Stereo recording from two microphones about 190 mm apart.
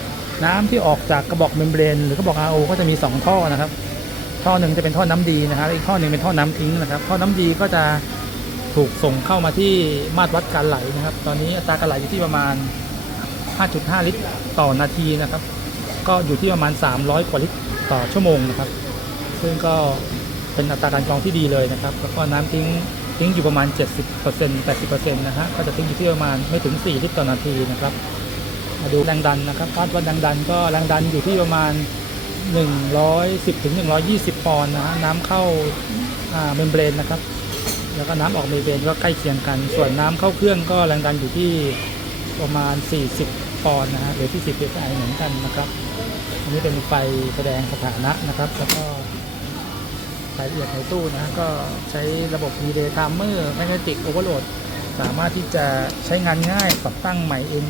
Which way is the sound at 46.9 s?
30° right (ahead or behind).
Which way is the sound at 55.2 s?
15° right (ahead or behind).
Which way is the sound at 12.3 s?
20° right (ahead or behind).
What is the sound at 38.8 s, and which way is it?
Speech, 25° right (ahead or behind).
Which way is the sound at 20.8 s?
25° right (ahead or behind).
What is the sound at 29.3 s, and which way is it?
Speech, 30° right (ahead or behind).